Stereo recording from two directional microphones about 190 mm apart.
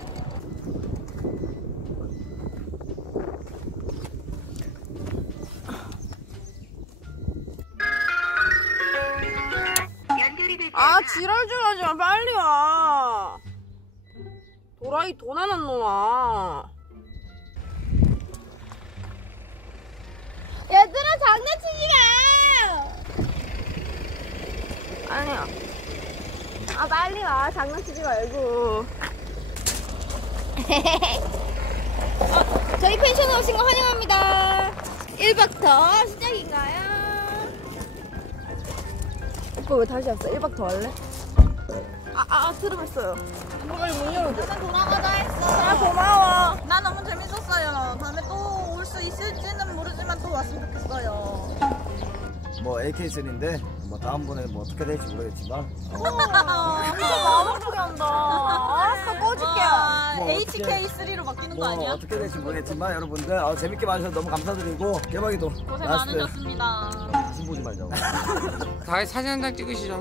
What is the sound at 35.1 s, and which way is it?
Speech, 50° left (ahead or behind).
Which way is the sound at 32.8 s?
35° left (ahead or behind).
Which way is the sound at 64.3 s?
5° right (ahead or behind).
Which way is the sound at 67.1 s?
Centre (ahead or behind).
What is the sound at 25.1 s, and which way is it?
Speech, 10° right (ahead or behind).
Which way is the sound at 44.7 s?
35° right (ahead or behind).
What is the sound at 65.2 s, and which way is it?
Speech, 10° left (ahead or behind).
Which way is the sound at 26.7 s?
10° right (ahead or behind).